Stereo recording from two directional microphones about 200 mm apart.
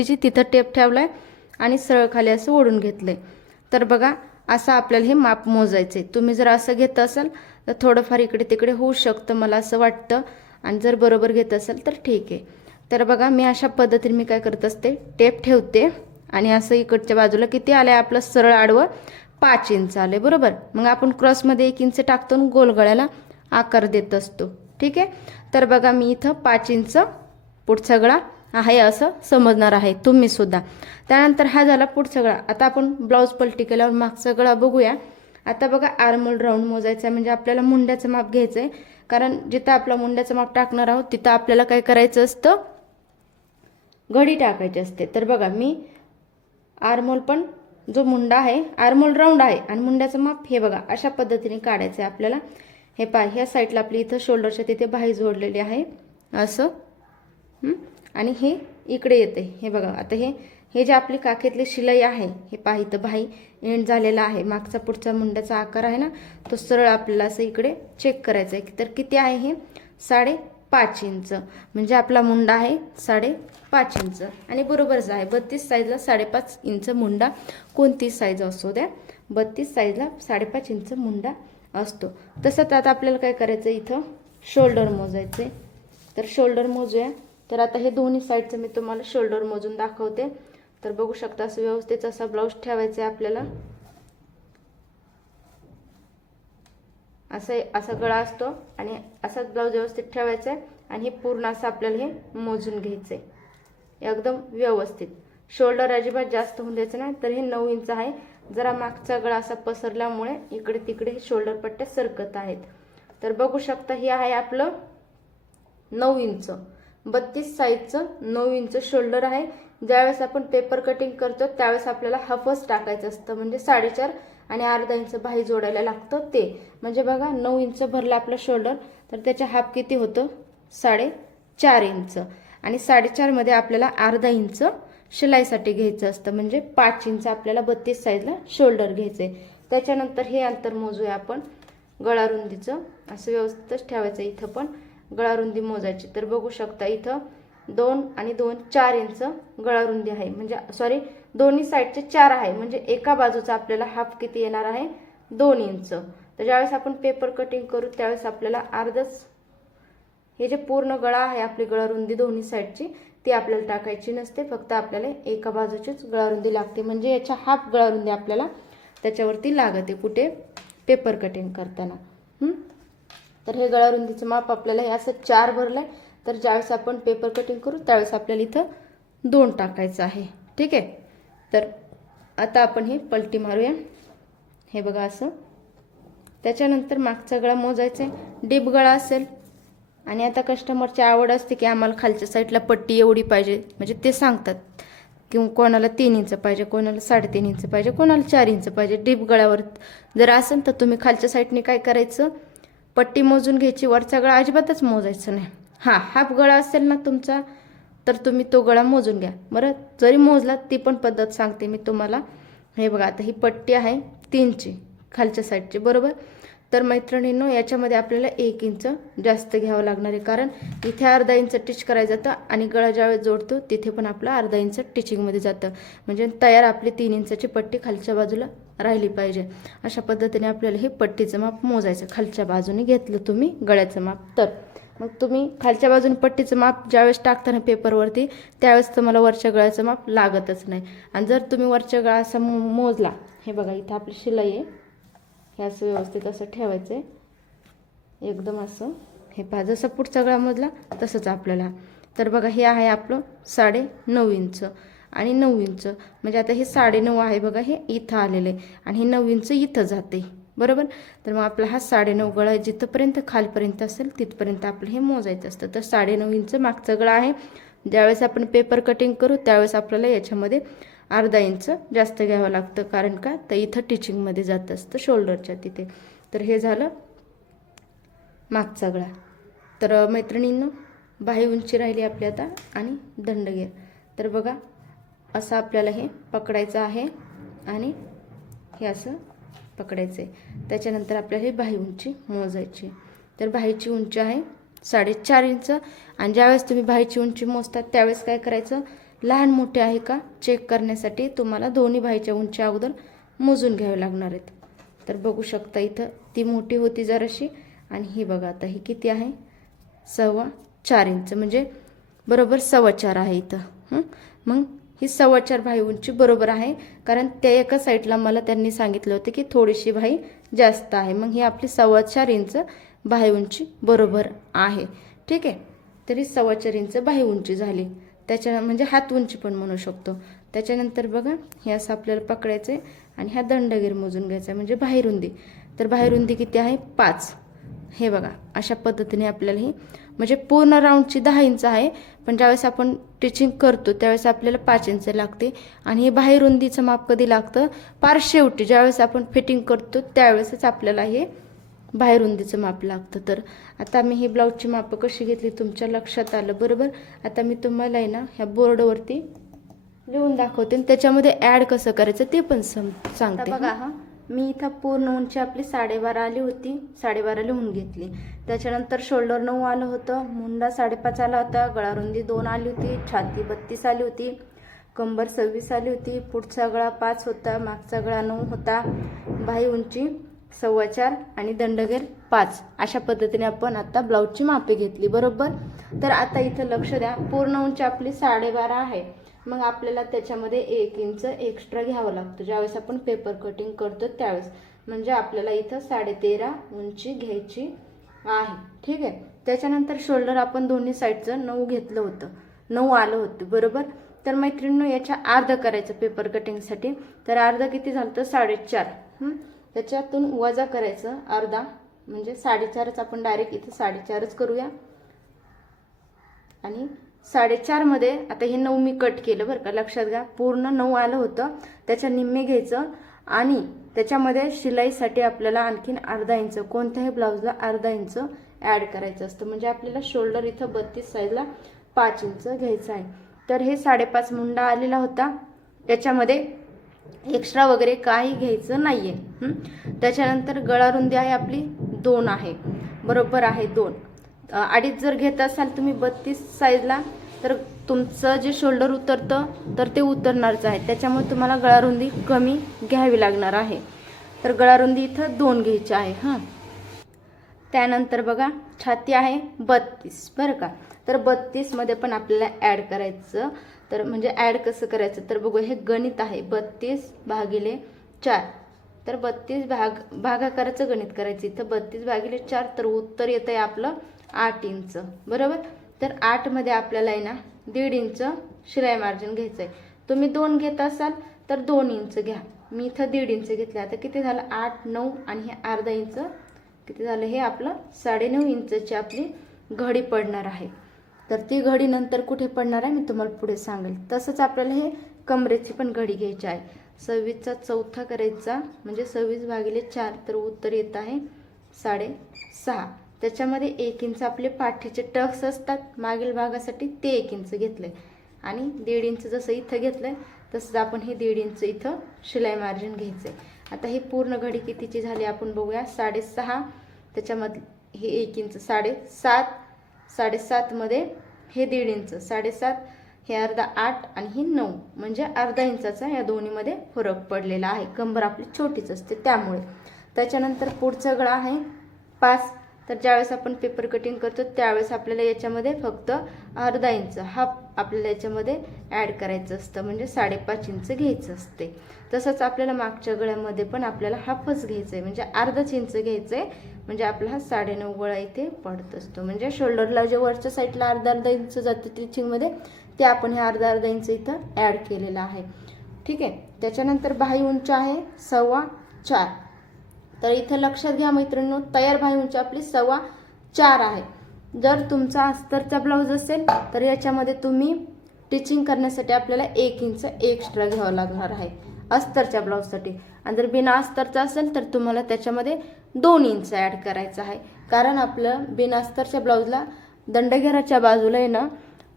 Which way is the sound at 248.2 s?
20° left (ahead or behind).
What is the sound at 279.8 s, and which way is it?
A woman's voice, 55° left (ahead or behind).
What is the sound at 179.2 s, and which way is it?
A woman's voice, 45° left (ahead or behind).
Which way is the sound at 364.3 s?
10° right (ahead or behind).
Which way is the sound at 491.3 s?
20° left (ahead or behind).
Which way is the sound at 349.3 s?
50° left (ahead or behind).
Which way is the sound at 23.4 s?
55° left (ahead or behind).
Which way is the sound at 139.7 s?
10° left (ahead or behind).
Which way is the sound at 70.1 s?
45° left (ahead or behind).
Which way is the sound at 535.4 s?
Centre (ahead or behind).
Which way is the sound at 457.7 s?
5° right (ahead or behind).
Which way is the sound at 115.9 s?
15° left (ahead or behind).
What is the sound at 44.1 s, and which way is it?
A woman's voice, 35° left (ahead or behind).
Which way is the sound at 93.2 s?
Centre (ahead or behind).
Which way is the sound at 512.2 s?
Centre (ahead or behind).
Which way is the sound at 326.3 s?
45° left (ahead or behind).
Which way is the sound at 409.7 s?
20° right (ahead or behind).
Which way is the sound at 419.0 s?
5° right (ahead or behind).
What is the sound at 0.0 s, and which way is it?
A woman's voice, 55° left (ahead or behind).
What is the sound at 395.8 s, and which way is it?
A woman's voice, 30° right (ahead or behind).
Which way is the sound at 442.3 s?
5° right (ahead or behind).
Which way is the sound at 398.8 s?
20° right (ahead or behind).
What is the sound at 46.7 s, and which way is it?
A woman's voice, 35° left (ahead or behind).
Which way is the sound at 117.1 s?
15° left (ahead or behind).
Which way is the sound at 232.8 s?
45° left (ahead or behind).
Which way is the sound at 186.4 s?
35° left (ahead or behind).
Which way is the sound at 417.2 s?
15° right (ahead or behind).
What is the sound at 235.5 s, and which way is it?
A woman's voice, 35° left (ahead or behind).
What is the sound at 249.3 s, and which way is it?
A woman's voice, 45° left (ahead or behind).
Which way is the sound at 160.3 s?
10° left (ahead or behind).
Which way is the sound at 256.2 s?
55° left (ahead or behind).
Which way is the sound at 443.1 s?
5° right (ahead or behind).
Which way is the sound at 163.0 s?
15° left (ahead or behind).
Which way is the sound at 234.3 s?
15° left (ahead or behind).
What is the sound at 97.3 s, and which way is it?
A woman's voice, 5° left (ahead or behind).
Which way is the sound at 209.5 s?
45° left (ahead or behind).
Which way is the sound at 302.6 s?
45° left (ahead or behind).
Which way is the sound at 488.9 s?
Centre (ahead or behind).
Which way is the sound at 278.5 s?
40° left (ahead or behind).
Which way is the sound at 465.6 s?
Centre (ahead or behind).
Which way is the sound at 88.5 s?
5° left (ahead or behind).